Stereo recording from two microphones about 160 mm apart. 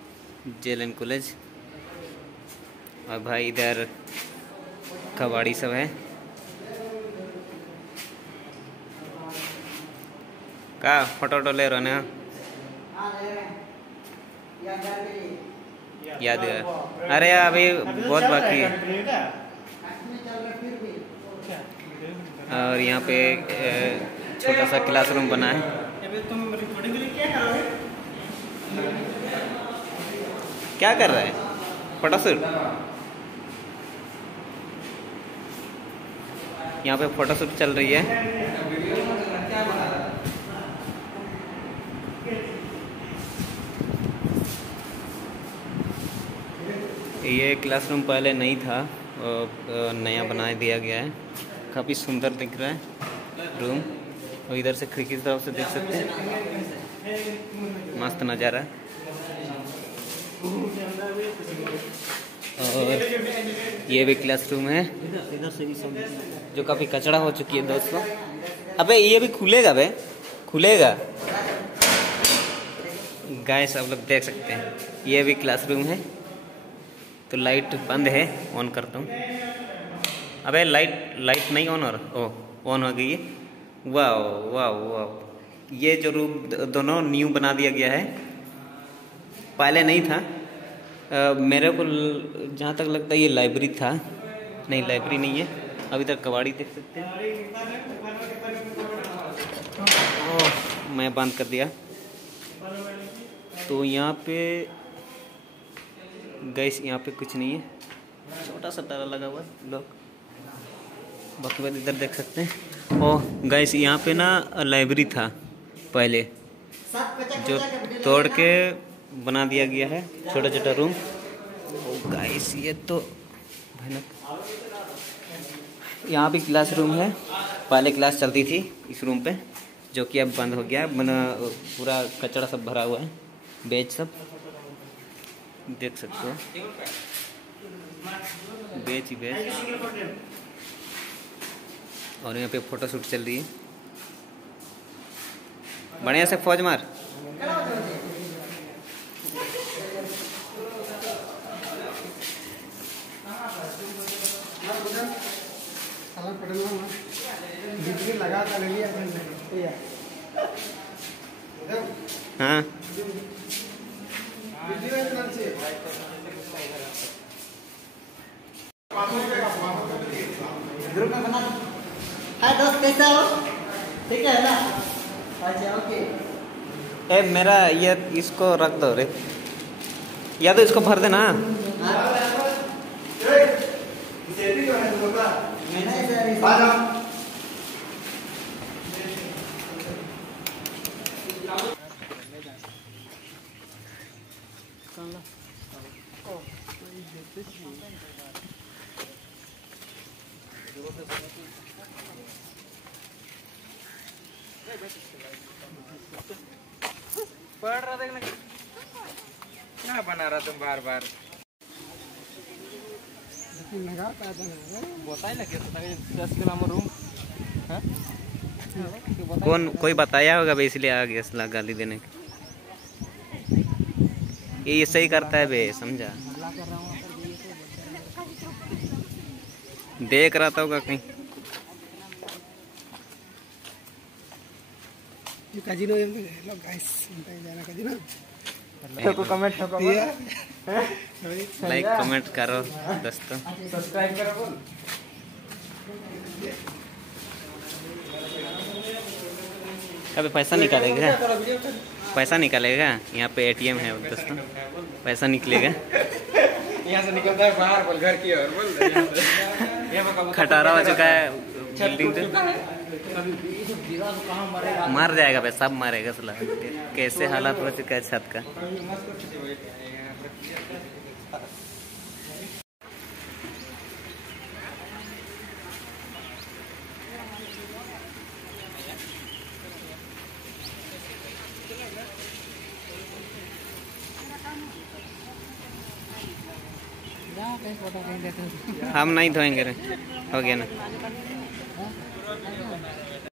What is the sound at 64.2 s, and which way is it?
Speech, 10° left (ahead or behind).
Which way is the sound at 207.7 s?
5° right (ahead or behind).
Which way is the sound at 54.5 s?
15° left (ahead or behind).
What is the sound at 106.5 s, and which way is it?
Speech, 10° left (ahead or behind).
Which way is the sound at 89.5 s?
25° left (ahead or behind).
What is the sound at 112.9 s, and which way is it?
Speech, 20° left (ahead or behind).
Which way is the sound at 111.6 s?
15° left (ahead or behind).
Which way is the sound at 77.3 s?
20° left (ahead or behind).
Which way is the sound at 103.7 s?
10° left (ahead or behind).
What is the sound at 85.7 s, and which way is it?
A man's voice, 25° left (ahead or behind).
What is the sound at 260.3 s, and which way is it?
Speech, centre (ahead or behind).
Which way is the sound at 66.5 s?
35° left (ahead or behind).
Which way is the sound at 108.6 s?
5° left (ahead or behind).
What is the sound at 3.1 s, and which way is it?
A man's voice, 10° left (ahead or behind).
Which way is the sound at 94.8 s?
5° left (ahead or behind).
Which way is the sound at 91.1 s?
15° left (ahead or behind).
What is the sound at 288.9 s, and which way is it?
Speech, centre (ahead or behind).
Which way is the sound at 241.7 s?
Centre (ahead or behind).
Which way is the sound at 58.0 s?
5° left (ahead or behind).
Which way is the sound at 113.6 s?
Centre (ahead or behind).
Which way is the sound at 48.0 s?
25° left (ahead or behind).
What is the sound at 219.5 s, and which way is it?
Speech, 15° left (ahead or behind).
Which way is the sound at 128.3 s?
10° left (ahead or behind).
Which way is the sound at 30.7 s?
15° left (ahead or behind).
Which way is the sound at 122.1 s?
10° left (ahead or behind).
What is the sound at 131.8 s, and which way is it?
Speech, 25° left (ahead or behind).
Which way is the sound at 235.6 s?
90° left.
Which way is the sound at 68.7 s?
35° left (ahead or behind).